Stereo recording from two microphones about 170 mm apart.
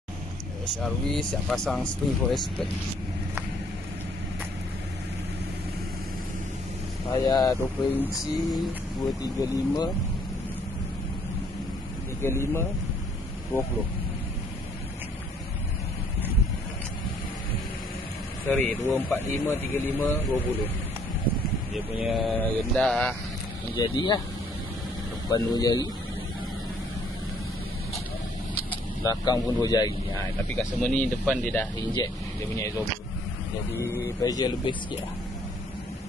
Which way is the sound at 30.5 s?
10° left (ahead or behind).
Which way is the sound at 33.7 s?
15° left (ahead or behind).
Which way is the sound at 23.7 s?
30° left (ahead or behind).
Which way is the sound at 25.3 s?
20° left (ahead or behind).